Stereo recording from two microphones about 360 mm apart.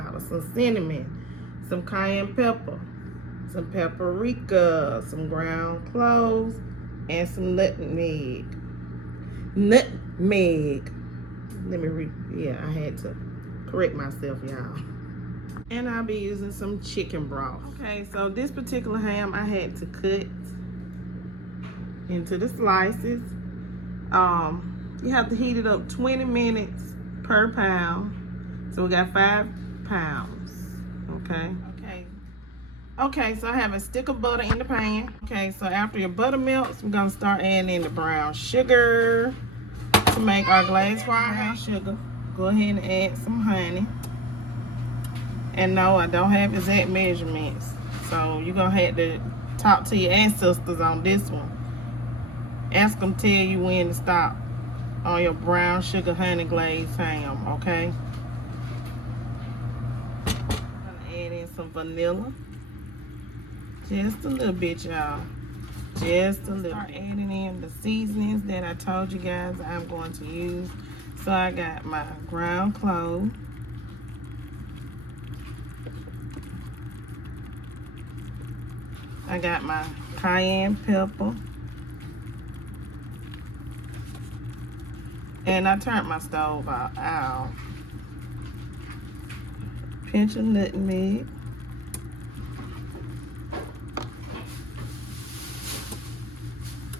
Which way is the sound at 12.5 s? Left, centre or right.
Centre.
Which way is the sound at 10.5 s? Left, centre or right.
Right.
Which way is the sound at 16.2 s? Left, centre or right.
Centre.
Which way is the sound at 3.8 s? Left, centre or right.
Centre.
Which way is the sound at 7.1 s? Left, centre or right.
Right.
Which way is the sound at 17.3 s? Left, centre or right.
Right.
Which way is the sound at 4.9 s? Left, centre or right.
Right.